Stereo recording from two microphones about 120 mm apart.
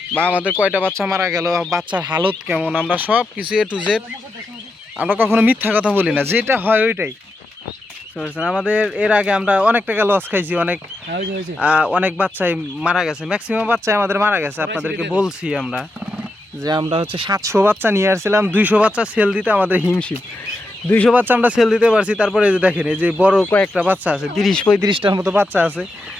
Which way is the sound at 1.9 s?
15° right (ahead or behind).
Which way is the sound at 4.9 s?
15° right (ahead or behind).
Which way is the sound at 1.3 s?
30° right (ahead or behind).